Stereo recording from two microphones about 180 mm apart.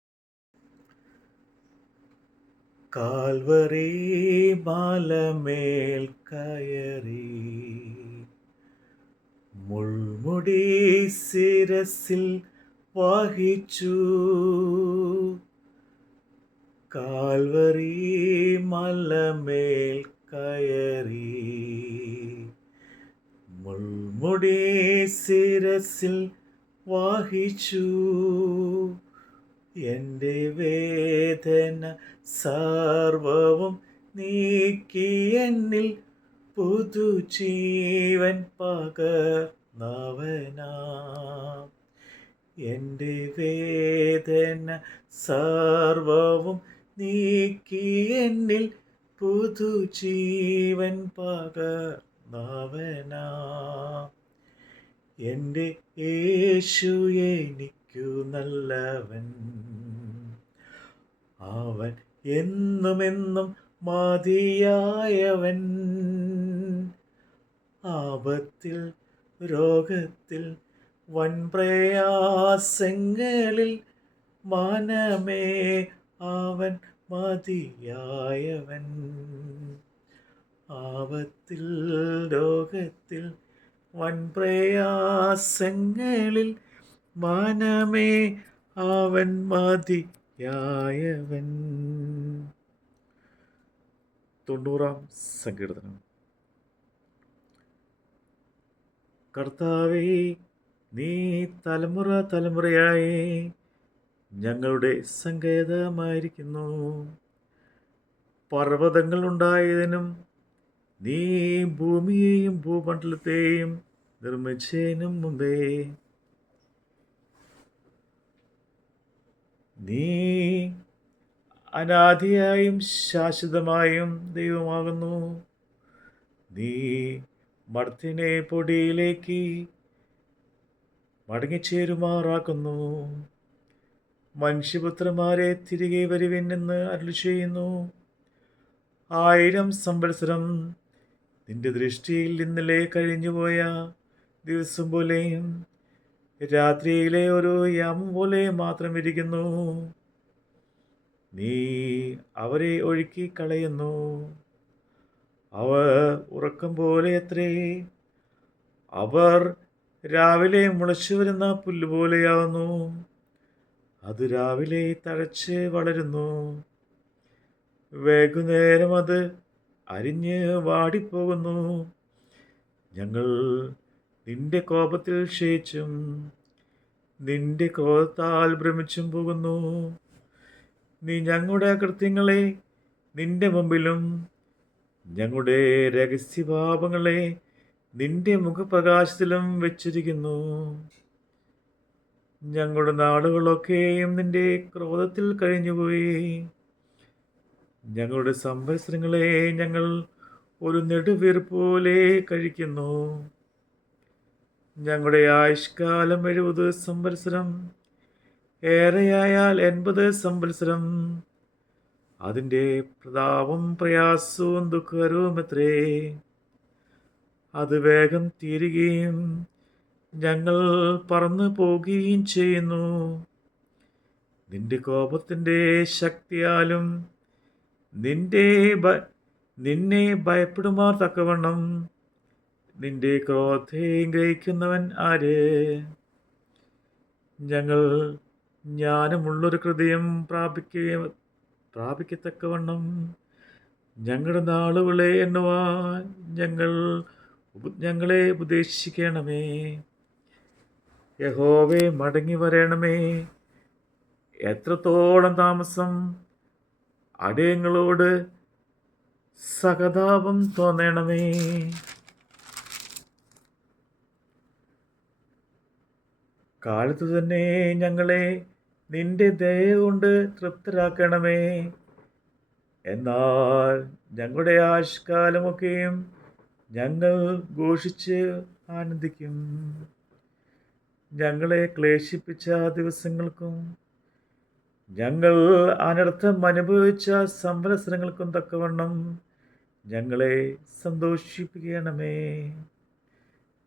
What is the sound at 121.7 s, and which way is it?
Speech, 90° right.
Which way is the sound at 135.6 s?
90° right.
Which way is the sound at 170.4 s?
Centre (ahead or behind).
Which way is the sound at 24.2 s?
15° left (ahead or behind).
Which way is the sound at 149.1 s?
Centre (ahead or behind).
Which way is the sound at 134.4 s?
90° right.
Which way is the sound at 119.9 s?
80° right.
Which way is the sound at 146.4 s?
90° right.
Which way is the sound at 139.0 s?
90° right.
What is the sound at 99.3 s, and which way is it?
Speech, 5° right (ahead or behind).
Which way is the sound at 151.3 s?
90° right.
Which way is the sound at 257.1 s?
5° left (ahead or behind).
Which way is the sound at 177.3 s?
Centre (ahead or behind).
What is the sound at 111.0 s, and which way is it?
Speech, 5° right (ahead or behind).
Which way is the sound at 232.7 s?
Centre (ahead or behind).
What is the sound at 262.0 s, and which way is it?
Crumpling, centre (ahead or behind).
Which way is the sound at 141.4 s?
90° right.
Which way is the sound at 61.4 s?
15° left (ahead or behind).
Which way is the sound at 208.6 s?
Centre (ahead or behind).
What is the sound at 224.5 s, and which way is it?
Speech, centre (ahead or behind).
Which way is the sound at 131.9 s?
Centre (ahead or behind).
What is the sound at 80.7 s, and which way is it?
Mantra, 15° left (ahead or behind).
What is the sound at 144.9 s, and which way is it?
Speech, 90° right.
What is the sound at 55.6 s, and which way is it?
Mantra, 20° left (ahead or behind).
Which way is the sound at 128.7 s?
90° right.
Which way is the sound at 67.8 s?
15° left (ahead or behind).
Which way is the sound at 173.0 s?
Centre (ahead or behind).